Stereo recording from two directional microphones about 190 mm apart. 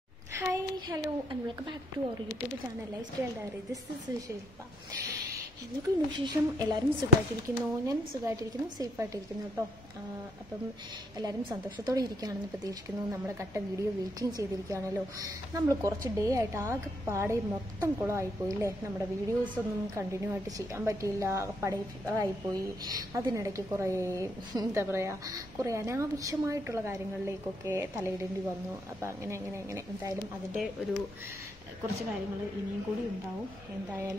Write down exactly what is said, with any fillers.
Hi, hello and welcome back to our YouTube channel Lifestyle Diary. This is Shilpa. എന്തൊക്കെ വിശേഷം? എല്ലാവരും സുഖമായിട്ടിരിക്കുന്നു. ഞാൻ സുഖമായിട്ടിരിക്കുന്നു, സേഫായിട്ടിരിക്കുന്നു കേട്ടോ. അപ്പം എല്ലാവരും സന്തോഷത്തോടെ ഇരിക്കുകയാണെന്ന് പ്രതീക്ഷിക്കുന്നു. നമ്മുടെ കട്ട വീഡിയോ വെയിറ്റിംഗ് ചെയ്തിരിക്കുകയാണല്ലോ. നമ്മൾ കുറച്ച് ഡേ ആയിട്ട് ആകെ പാടെ മൊത്തം കുളമായിപ്പോയില്ലേ. നമ്മുടെ വീഡിയോസ് ഒന്നും കണ്ടിന്യൂ ആയിട്ട് ചെയ്യാൻ പറ്റിയില്ല. ആകെപ്പാടെ ഫിവറായിപ്പോയി. അതിനിടയ്ക്ക് കുറേ എന്താ പറയുക കുറേ അനാവശ്യമായിട്ടുള്ള കാര്യങ്ങളിലേക്കൊക്കെ തലയിടേണ്ടി വന്നു. അപ്പം അങ്ങനെ അങ്ങനെ അങ്ങനെ എന്തായാലും അതിൻ്റെ ഒരു കുറച്ച് കാര്യങ്ങൾ ഇനിയും കൂടി ഉണ്ടാവും. എന്തായാലും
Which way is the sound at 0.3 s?
15° right (ahead or behind).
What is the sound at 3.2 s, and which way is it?
A woman's voice, 15° right (ahead or behind).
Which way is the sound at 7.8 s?
20° right (ahead or behind).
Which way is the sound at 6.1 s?
25° right (ahead or behind).